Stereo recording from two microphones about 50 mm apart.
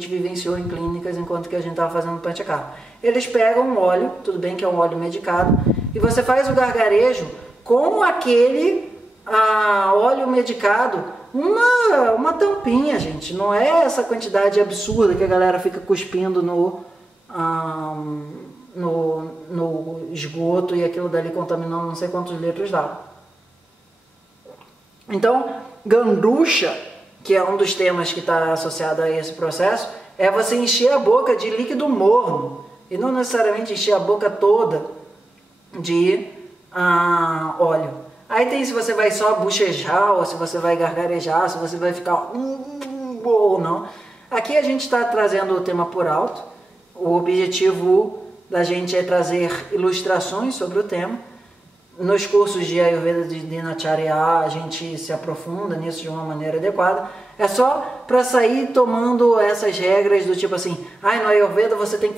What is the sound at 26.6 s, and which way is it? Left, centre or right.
Speech, centre.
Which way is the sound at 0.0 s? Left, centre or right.
Centre.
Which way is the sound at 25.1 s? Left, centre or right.
Centre.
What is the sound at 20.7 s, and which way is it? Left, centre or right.
Speech, centre.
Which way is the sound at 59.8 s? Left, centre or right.
Centre.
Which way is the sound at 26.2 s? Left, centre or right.
Centre.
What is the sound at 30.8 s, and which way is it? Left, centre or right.
A man's voice, centre.